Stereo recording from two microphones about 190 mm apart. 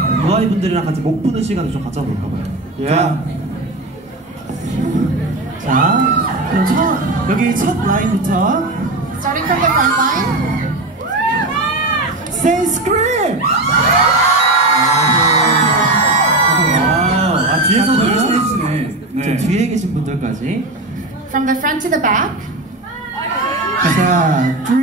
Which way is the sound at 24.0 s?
45° right (ahead or behind).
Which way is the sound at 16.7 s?
35° right (ahead or behind).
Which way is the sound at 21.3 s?
45° right (ahead or behind).